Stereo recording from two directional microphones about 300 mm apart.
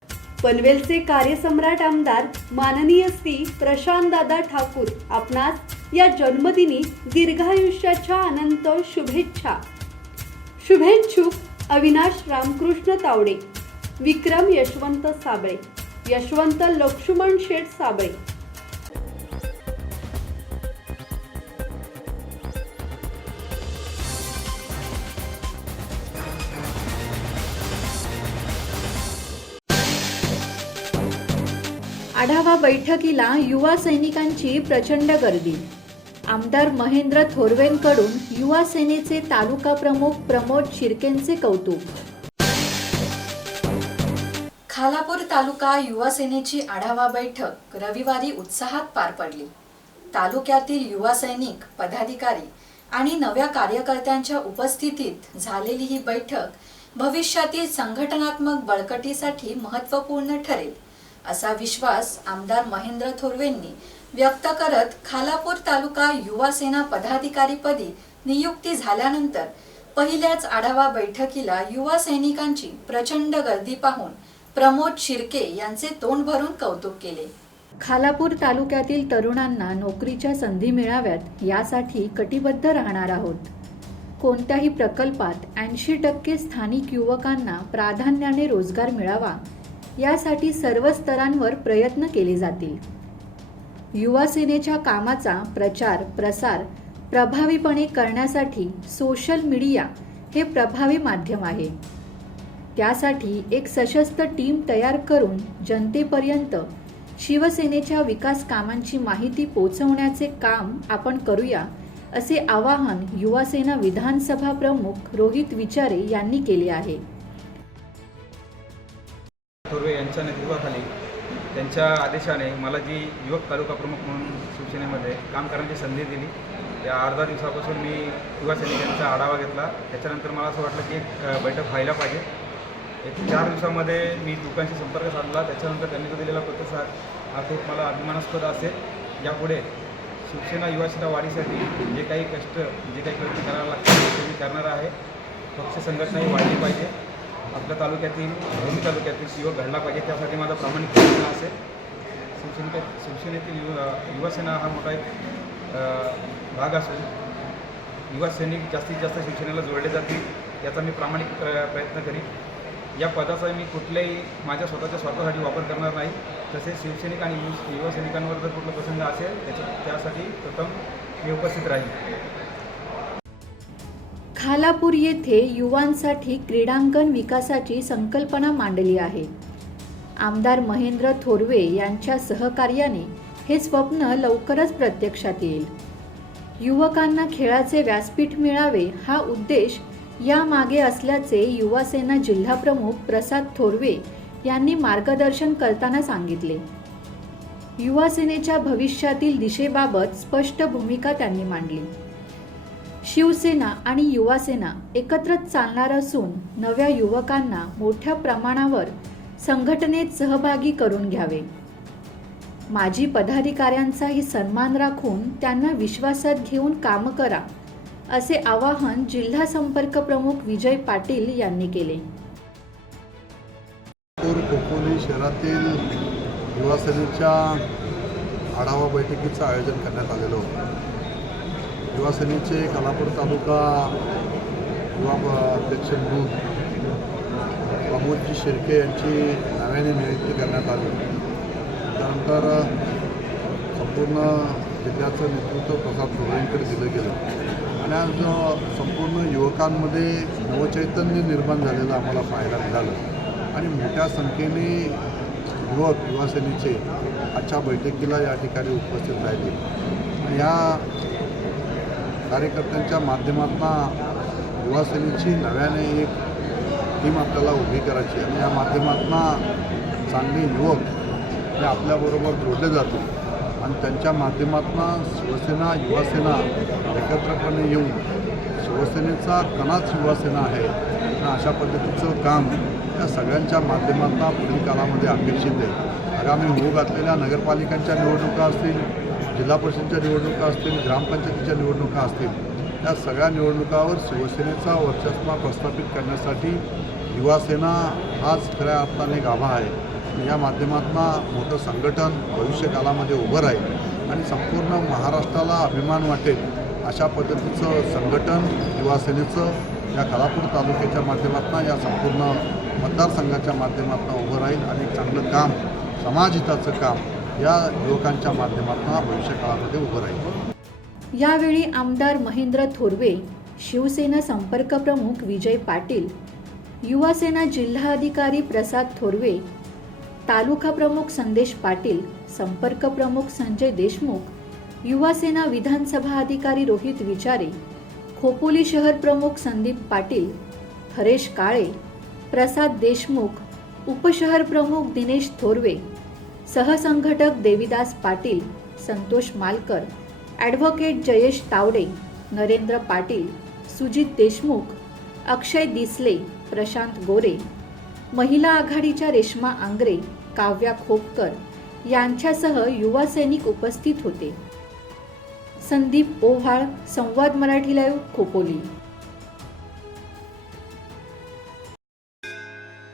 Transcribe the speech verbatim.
पनवेलचे कार्यसम्राट आमदार माननीय श्री प्रशांतदादा ठाकूर आपणास या जन्मदिनी दीर्घायुष्याच्या अनंत शुभेच्छा। शुभेच्छुक अविनाश रामकृष्ण तावडे, विक्रम यशवंत साबळे, यशवंत लक्ष्मण शेठ साबळे। आढावा बैठकीला युवा सैनिकांची प्रचंड गर्दी। आमदार महेंद्र थोरवेंकडून युवा सेनेचे तालुका प्रमुख प्रमोद शिर्केंचे कौतुक। खालापूर तालुका युवा सेनेची आढावा बैठक रविवारी उत्साहात पार पडली। तालुक्यातील युवा सैनिक, पदाधिकारी आणि नव्या कार्यकर्त्यांच्या उपस्थितीत झालेली ही बैठक भविष्यातील संघटनात्मक बळकटीसाठी महत्त्वपूर्ण ठरेल असा विश्वास आमदार महेंद्र थोरवेंनी व्यक्त करत खालापूर तालुका युवा सेना पदाधिकारीपदी नियुक्ती झाल्यानंतर पहिल्याच आढावा बैठकीला युवा सैनिकांची प्रचंड गर्दी पाहून प्रमोद शिर्के यांचे तोंड भरून कौतुक केले। खालापूर तालुक्यातील तरुणांना नोकरीच्या संधी मिळाव्यात यासाठी कटिबद्ध राहणार आहोत। कोणत्याही प्रकल्पात ऐंशी टक्के स्थानिक युवकांना प्राधान्याने रोजगार मिळावा यासाठी सर्व स्तरांवर प्रयत्न केले जातील। युवा सेनेच्या कामाचा प्रचार प्रसार प्रभावीपणे करण्यासाठी सोशल मीडिया हे प्रभावी माध्यम आहे। त्यासाठी एक सशस्त्र टीम तयार करून जनतेपर्यंत शिवसेनेच्या विकास कामांची माहिती पोहोचवण्याचे काम आपण करूया असे आवाहन युवा सेना विधानसभा प्रमुख रोहित विचारे यांनी केले आहे। थोरवे यांच्या नेतृत्वाखाली त्यांच्या आदेशाने मला जी युवक तालुका प्रमुख म्हणून शिवसेनेमध्ये काम करण्याची संधी दिली, या अर्धा दिवसापासून मी युवा सैनिकांचा आढावा घेतला। त्याच्यानंतर मला असं वाटलं की एक बैठक व्हायला पाहिजे। एक चार दिवसामध्ये मी लोकांशी संपर्क साधला, त्याच्यानंतर त्यांनी जो दिलेला प्रतिसाद हा खूप मला अभिमानास्पद असेल। यापुढे शिवसेना युवा सेना वाढीसाठी जे काही कष्ट जे काही कृती करायला लागतात ते मी करणार आहे। पक्ष संघटनाही वाढली पाहिजे, आपल्या तालुक्यातील भूमी तालुक्यातील युवक घडला पाहिजे, त्यासाठी माझा प्रामाणिक प्रयत्न असेल। शिवसेने शिवसेनेतील युवा युवा सेना हा मोठा एक भाग असून युवा सैनिक जास्तीत जास्त शिवसेनेला जोडले जातील याचा मी प्रामाणिक प्रयत्न करीन। या पदाचा मी कुठल्याही माझ्या स्वतःच्या स्वार्थासाठी वापर करणार नाही। तसेच शिवसैनिक आणि युवा सैनिकांवर जर कुठला प्रसंग असेल त्याच्या त्यासाठी प्रथम मी उपस्थित राहीन। खालापूर येथे युवांसाठी क्रीडांगण विकासाची संकल्पना मांडली आहे। आमदार महेंद्र थोरवे यांच्या सहकार्याने हे स्वप्न लवकरच प्रत्यक्षात येईल। युवकांना खेळाचे व्यासपीठ मिळावे हा उद्देश यामागे असल्याचे युवा सेना जिल्हा प्रमुख प्रसाद थोरवे यांनी मार्गदर्शन करताना सांगितले। युवा सेनेच्या भविष्यातील दिशेबाबत स्पष्ट भूमिका त्यांनी मांडली। शिवसेना आणि युवासेना एकत्र चालणार असून नव्या युवकांना मोठ्या प्रमाणावर संघटनेत सहभागी करून घ्यावे. माजी पदाधिकाऱ्यांचाही सन्मान राखून त्यांना विश्वासात घेऊन काम करा, असे आवाहन जिल्हा संपर्क प्रमुख विजय पाटील यांनी केले. खोपोली शहरातील युवासेनेच्या आढावा बैठकीचं आयोजन करण्यात आलेलं होतं. युवासेनेचे खानापूर तालुका युवा अध्यक्ष म्हणून प्रमोदजी शिर्के यांची नव्याने नियुक्ती करण्यात आली. त्यानंतर संपूर्ण जिल्ह्याचं नेतृत्व प्रसाद धोरणीकडे दिलं गेलं आणि आज संपूर्ण युवकांमध्ये नवचैतन्य निर्माण झालेलं आम्हाला पाहायला मिळालं आणि मोठ्या संख्येने युवक युवासेनेचे आजच्या बैठकीला या ठिकाणी उपस्थित राहिले. या कार्यकर्त्यांच्या माध्यमातून युवासेनेची नव्याने एक टीम आपल्याला उभी करायची आणि या माध्यमातून चांगले युवक हे आपल्याबरोबर जोडले जातील आणि त्यांच्या माध्यमातून शिवसेना युवासेना एकत्रपणे येऊन शिवसेनेचा कणाच युवासेना आहे आणि अशा पद्धतीचं काम या सगळ्यांच्या माध्यमातून पुढील काळामध्ये अपेक्षित आहे. आगामी होऊ घातलेल्या नगरपालिकांच्या निवडणुका असतील, जिल्हा परिषदेच्या निवडणुका असतील, ग्रामपंचायतीच्या निवडणुका असतील, या सगळ्या निवडणुकावर शिवसेनेचा वर्चस्व प्रस्थापित करण्यासाठी युवासेना हाच खऱ्या अर्थाने गाभा आहे. या माध्यमातून मोठं संघटन भविष्यकाळामध्ये उभं राहील आणि संपूर्ण महाराष्ट्राला अभिमान वाटेल अशा पद्धतीचं संघटन युवासेनेचं या खालापूर तालुक्याच्या माध्यमातून या संपूर्ण मतदारसंघाच्या माध्यमातून उभं राहील आणि चांगलं काम समाजहिताचं काम या युवकांच्या माध्यमातून भविष्यकाळामध्ये उभं राहील. यावेळी आमदार महेंद्र थोरवे, शिवसेना संपर्क प्रमुख विजय पाटील, युवासेना जिल्हाधिकारी प्रसाद थोरवे, तालुका प्रमुख संदेश पाटील, संपर्क प्रमुख संजय देशमुख, युवासेना विधानसभा अधिकारी रोहित विचारे, खोपोली शहर प्रमुख संदीप पाटील, हरेश काळे, प्रसाद देशमुख, उपशहर प्रमुख दिनेश थोरवे, सहसंघटक देविदास पाटील, संतोष मालकर, ॲडव्होकेट जयेश तावडे, नरेंद्र पाटील, सुजित देशमुख, अक्षय दिसले, प्रशांत गोरे, महिला आघाडीच्या रेश्मा आंग्रे, काव्या खोपकर यांच्यासह युवा सैनिक उपस्थित होते. संदीप ओव्हाळ, संवाद मराठी लाईव्ह, खोपोली.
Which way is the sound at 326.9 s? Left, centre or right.
Left.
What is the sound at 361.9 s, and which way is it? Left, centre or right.
A woman's voice, left.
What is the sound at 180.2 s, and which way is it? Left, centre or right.
A woman's voice, left.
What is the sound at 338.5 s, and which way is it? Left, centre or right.
A woman's voice, left.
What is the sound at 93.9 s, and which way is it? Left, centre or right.
A woman's voice, left.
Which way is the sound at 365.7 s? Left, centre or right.
Left.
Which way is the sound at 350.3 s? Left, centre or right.
Left.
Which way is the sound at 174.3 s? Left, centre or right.
Left.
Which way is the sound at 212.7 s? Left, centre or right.
Left.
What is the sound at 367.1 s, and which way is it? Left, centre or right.
A woman's voice, left.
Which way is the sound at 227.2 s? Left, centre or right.
Centre.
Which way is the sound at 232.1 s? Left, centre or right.
Centre.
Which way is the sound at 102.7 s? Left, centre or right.
Left.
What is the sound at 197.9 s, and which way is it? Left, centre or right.
A woman's voice, left.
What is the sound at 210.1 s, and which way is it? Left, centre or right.
A woman's voice, left.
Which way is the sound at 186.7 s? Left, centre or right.
Left.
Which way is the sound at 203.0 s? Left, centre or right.
Left.